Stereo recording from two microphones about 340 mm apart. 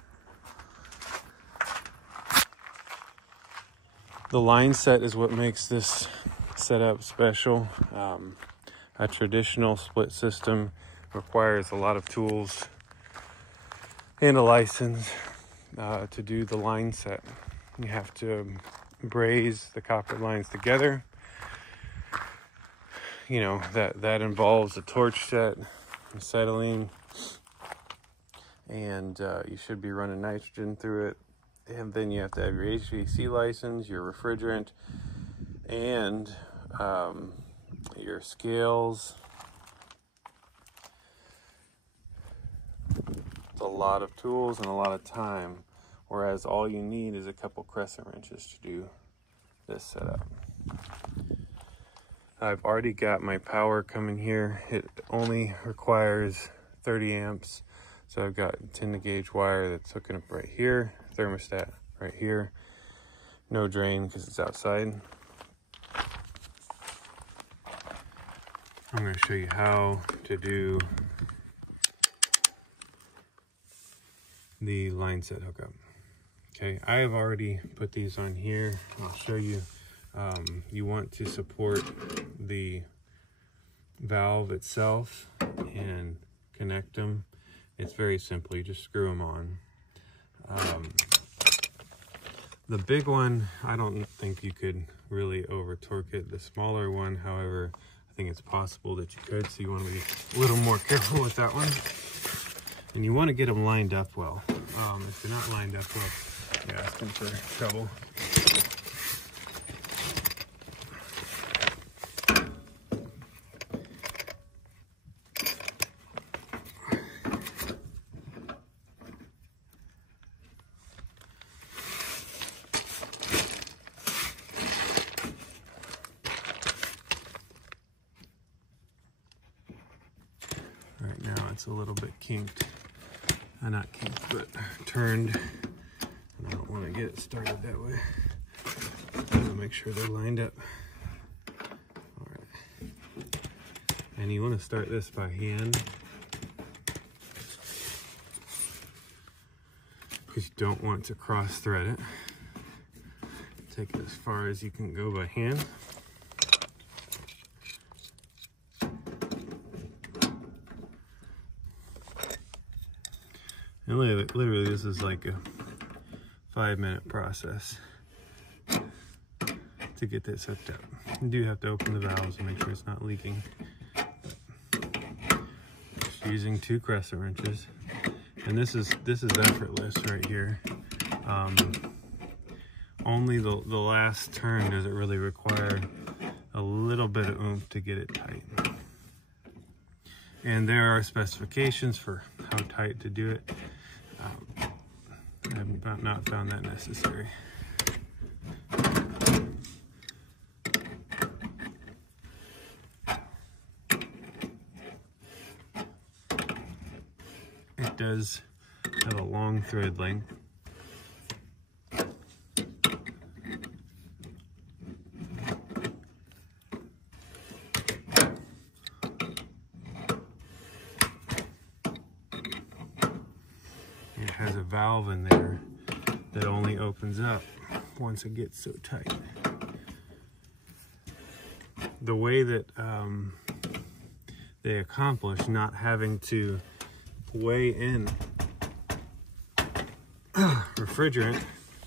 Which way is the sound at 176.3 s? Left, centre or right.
Right.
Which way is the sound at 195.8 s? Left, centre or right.
Right.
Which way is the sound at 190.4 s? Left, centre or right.
Right.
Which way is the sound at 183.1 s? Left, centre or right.
Right.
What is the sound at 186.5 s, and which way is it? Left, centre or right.
Speech, right.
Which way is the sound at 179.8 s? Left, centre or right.
Right.